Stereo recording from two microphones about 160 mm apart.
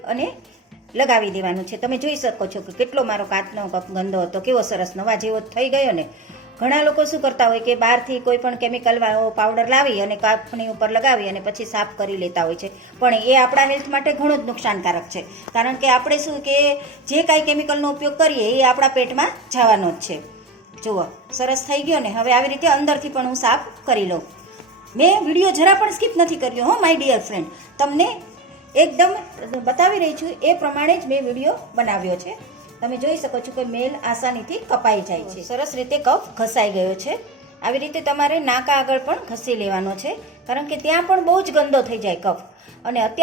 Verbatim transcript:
અને લગાવી દેવાનું છે. તમે જોઈ શકો છો કે કેટલો મારો કાચનો કપ ગંદો હતો, કેવો સરસ નવા જેવો થઈ ગયો ને. ઘણા લોકો શું કરતા હોય કે બહારથી કોઈ પણ કેમિકલવાળો પાવડર લાવી અને કપની ઉપર લગાવી અને પછી સાફ કરી લેતા હોય છે, પણ એ આપણા હેલ્થ માટે ઘણું જ નુકસાનકારક છે. કારણ કે આપણે શું કે જે કાંઈ કેમિકલનો ઉપયોગ કરીએ એ આપણા પેટમાં જવાનો જ છે. જુઓ સરસ થઈ ગયો ને. હવે આવી રીતે અંદરથી પણ હું સાફ કરી લઉં. મેં વિડીયો જરા પણ સ્કીપ નથી કર્યો હો માય ડિયર ફ્રેન્ડ, તમને એકદમ બતાવી રહી છું એ પ્રમાણે જ મેં વિડીયો બનાવ્યો છે. તમે જોઈ શકો છો કે મેલ આસાનીથી કપાઈ જાય છે. સરસ રીતે કફ ઘસાઈ ગયો છે. આવી રીતે તમારે નાકા આગળ પણ ઘસી લેવાનો છે, કારણ કે ત્યાં પણ બહુ જ ગંદો થઈ જાય કફ. અને અત્યારે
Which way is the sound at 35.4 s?
50° right (ahead or behind).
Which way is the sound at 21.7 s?
40° right (ahead or behind).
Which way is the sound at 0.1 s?
45° right (ahead or behind).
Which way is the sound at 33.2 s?
50° right (ahead or behind).